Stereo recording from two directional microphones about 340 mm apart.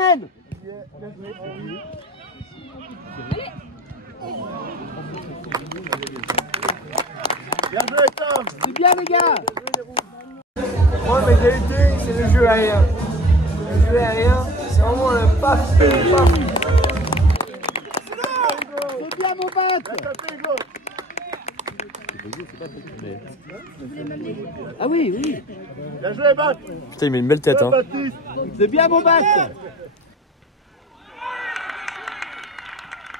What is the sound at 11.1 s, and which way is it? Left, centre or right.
A man's voice, centre.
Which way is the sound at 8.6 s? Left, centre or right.
Centre.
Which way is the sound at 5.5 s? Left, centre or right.
Centre.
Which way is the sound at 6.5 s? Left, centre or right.
Centre.